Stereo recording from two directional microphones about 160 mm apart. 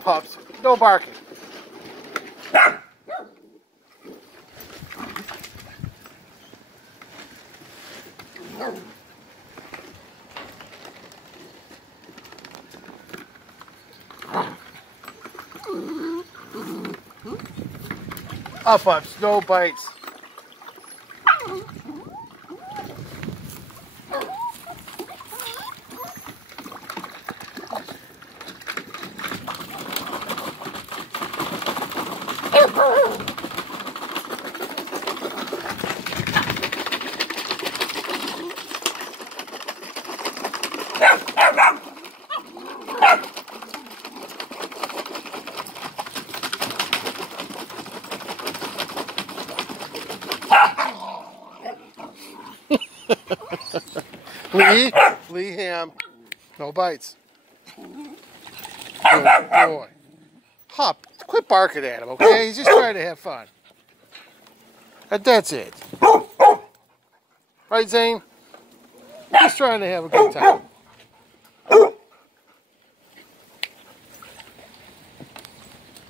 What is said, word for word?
pups, no barking. Up ups, no bites. Flea, flea ham, no bites. Good boy. Hop, quit barking at him, okay? He's just trying to have fun. And that's it. Right, Zane? He's trying to have a good time.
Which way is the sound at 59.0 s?
Centre (ahead or behind).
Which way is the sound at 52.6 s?
40° right (ahead or behind).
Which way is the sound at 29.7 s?
35° left (ahead or behind).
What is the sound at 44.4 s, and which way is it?
Sewing machine, 5° left (ahead or behind).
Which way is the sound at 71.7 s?
20° left (ahead or behind).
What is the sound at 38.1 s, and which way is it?
Bird, centre (ahead or behind).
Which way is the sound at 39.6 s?
10° right (ahead or behind).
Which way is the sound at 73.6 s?
40° left (ahead or behind).